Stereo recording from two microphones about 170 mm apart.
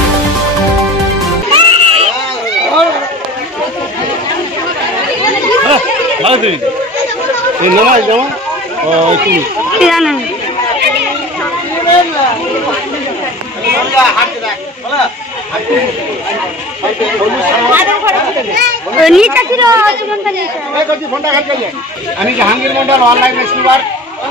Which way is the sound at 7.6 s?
45° right (ahead or behind).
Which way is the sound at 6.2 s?
35° right (ahead or behind).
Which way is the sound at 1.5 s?
30° right (ahead or behind).